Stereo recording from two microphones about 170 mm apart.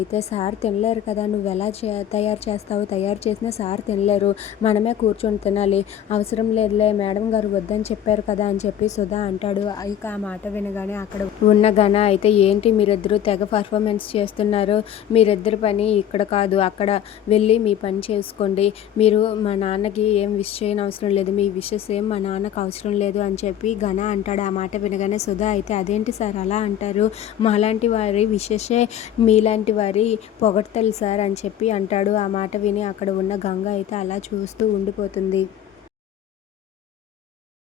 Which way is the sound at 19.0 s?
35° left (ahead or behind).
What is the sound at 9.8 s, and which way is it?
A woman's voice, 10° left (ahead or behind).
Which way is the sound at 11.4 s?
40° left (ahead or behind).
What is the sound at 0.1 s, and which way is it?
A woman's voice, 40° left (ahead or behind).